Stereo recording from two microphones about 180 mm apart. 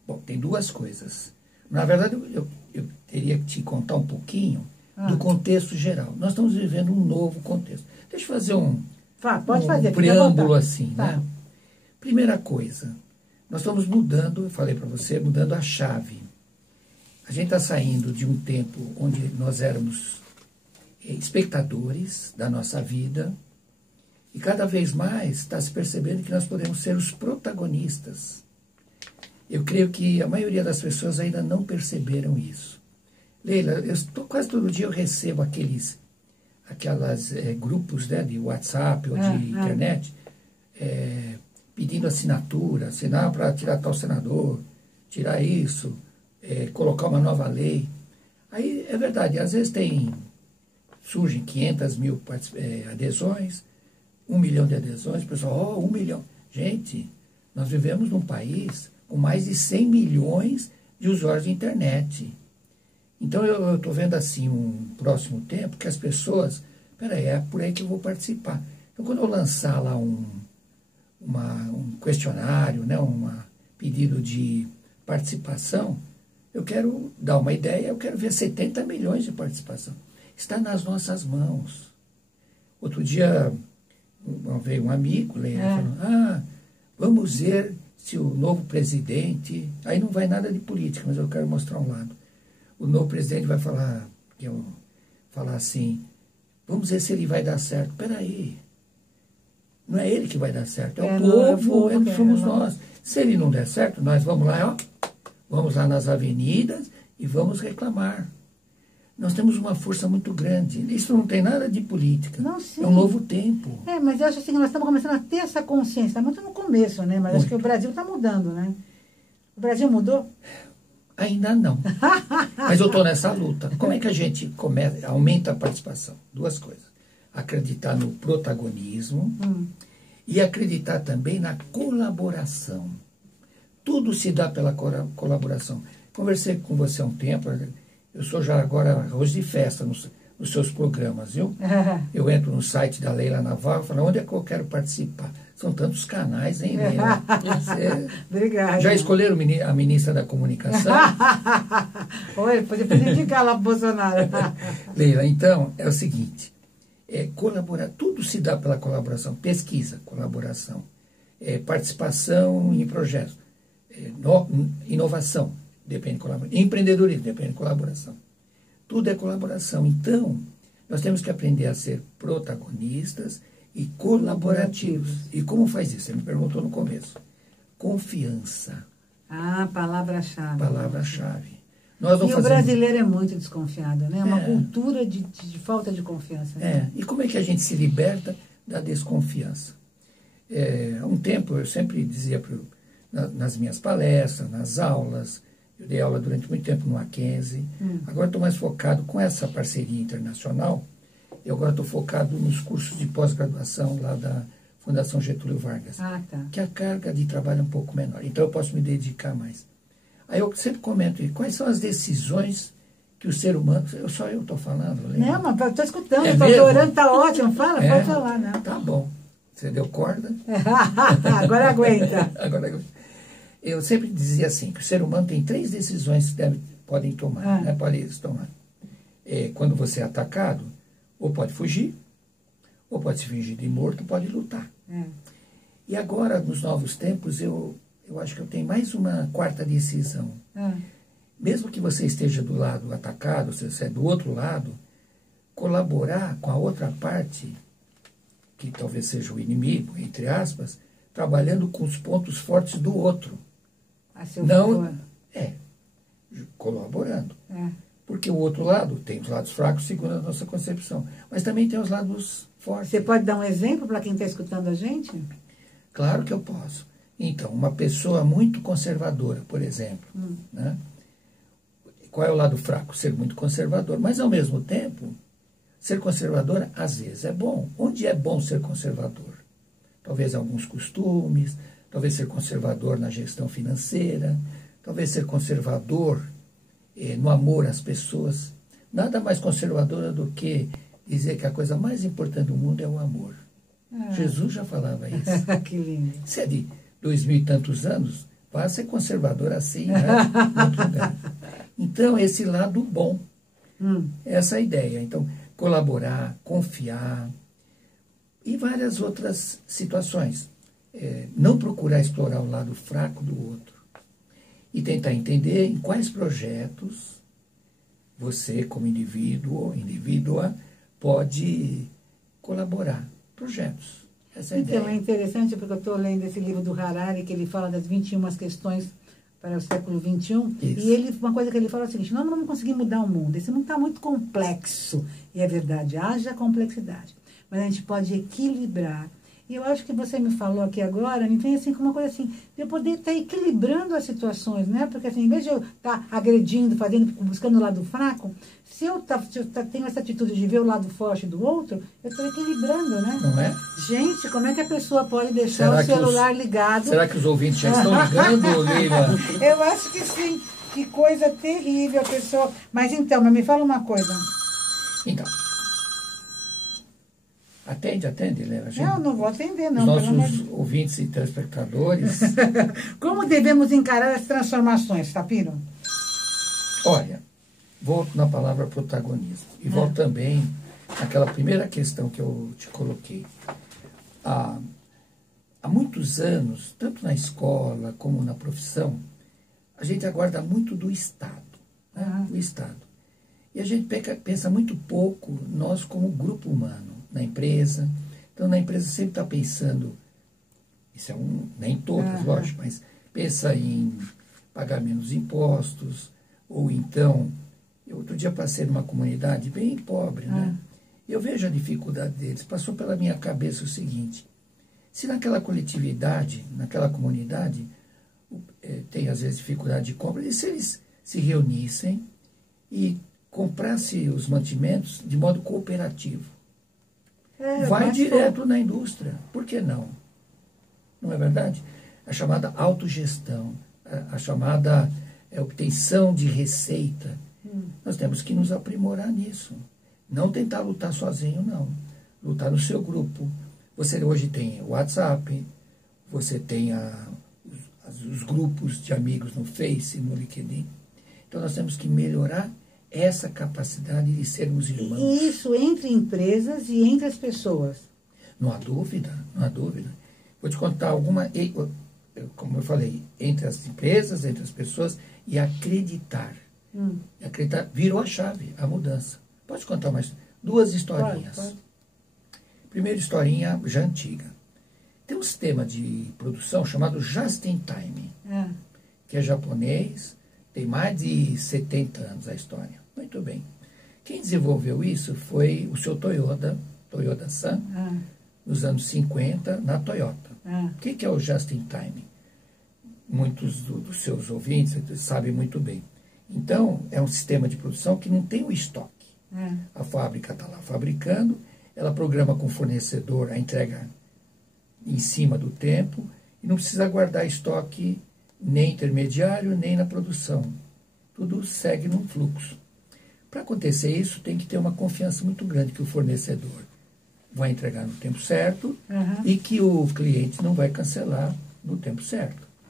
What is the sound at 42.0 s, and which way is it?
Speech, 10° left (ahead or behind).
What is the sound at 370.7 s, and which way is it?
Speech, 10° left (ahead or behind).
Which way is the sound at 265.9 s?
15° left (ahead or behind).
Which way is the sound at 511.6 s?
10° left (ahead or behind).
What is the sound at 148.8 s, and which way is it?
Speech, 10° left (ahead or behind).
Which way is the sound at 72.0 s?
15° left (ahead or behind).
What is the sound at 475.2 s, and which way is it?
Speech, 10° left (ahead or behind).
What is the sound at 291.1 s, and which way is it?
Speech, 15° left (ahead or behind).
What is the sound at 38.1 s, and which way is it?
Speech, 10° left (ahead or behind).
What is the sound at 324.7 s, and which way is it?
A woman's voice, 5° right (ahead or behind).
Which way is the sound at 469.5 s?
10° left (ahead or behind).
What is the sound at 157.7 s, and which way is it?
Speech, 15° left (ahead or behind).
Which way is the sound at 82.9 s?
15° left (ahead or behind).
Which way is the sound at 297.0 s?
10° left (ahead or behind).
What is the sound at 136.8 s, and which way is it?
Speech, 15° left (ahead or behind).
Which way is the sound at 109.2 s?
15° left (ahead or behind).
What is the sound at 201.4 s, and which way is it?
Speech, 10° left (ahead or behind).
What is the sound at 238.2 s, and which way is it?
Speech, 15° left (ahead or behind).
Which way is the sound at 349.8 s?
5° right (ahead or behind).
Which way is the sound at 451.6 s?
10° left (ahead or behind).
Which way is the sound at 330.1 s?
5° right (ahead or behind).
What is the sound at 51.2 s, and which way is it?
Speech, 10° left (ahead or behind).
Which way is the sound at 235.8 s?
15° left (ahead or behind).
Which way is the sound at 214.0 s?
10° left (ahead or behind).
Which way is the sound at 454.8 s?
5° right (ahead or behind).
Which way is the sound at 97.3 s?
15° left (ahead or behind).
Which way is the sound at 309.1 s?
15° left (ahead or behind).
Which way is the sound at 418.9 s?
15° left (ahead or behind).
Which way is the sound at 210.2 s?
15° left (ahead or behind).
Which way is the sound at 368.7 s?
5° right (ahead or behind).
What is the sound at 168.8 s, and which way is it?
Speech, 10° left (ahead or behind).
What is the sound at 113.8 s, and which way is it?
A woman's voice, 5° right (ahead or behind).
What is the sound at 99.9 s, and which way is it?
Speech, 15° left (ahead or behind).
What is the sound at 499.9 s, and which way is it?
Speech, 15° left (ahead or behind).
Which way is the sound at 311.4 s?
15° left (ahead or behind).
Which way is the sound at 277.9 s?
15° left (ahead or behind).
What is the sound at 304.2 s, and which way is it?
Speech, 15° left (ahead or behind).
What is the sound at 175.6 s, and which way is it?
Speech, 15° left (ahead or behind).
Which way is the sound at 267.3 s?
15° left (ahead or behind).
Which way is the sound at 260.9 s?
15° left (ahead or behind).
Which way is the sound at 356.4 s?
5° right (ahead or behind).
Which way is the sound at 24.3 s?
15° left (ahead or behind).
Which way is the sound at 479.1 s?
10° left (ahead or behind).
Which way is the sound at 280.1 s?
15° left (ahead or behind).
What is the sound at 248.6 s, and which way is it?
Speech, 15° left (ahead or behind).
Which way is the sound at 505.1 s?
10° left (ahead or behind).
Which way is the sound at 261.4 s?
15° left (ahead or behind).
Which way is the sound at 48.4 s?
15° left (ahead or behind).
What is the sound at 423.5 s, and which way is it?
Speech, 15° left (ahead or behind).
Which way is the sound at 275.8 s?
15° left (ahead or behind).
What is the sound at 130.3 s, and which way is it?
Speech, 15° left (ahead or behind).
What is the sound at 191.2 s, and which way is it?
Speech, 15° left (ahead or behind).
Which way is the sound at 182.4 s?
5° right (ahead or behind).